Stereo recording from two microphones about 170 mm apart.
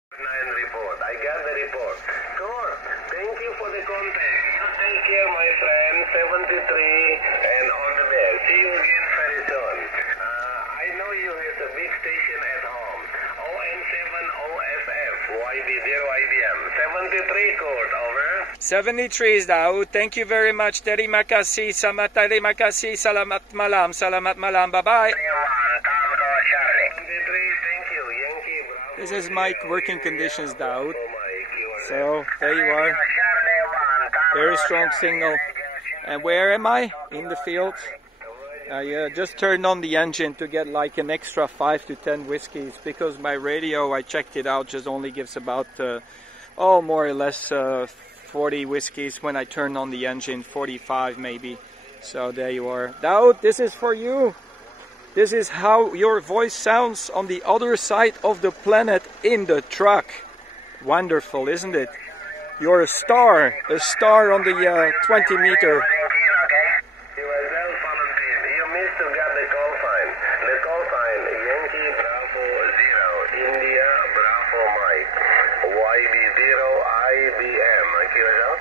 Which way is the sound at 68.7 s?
10° right (ahead or behind).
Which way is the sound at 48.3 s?
5° right (ahead or behind).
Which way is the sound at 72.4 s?
40° right (ahead or behind).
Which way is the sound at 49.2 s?
5° right (ahead or behind).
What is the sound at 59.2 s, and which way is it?
A man's voice, centre (ahead or behind).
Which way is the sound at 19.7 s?
5° left (ahead or behind).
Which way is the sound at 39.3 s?
Centre (ahead or behind).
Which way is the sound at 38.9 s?
5° right (ahead or behind).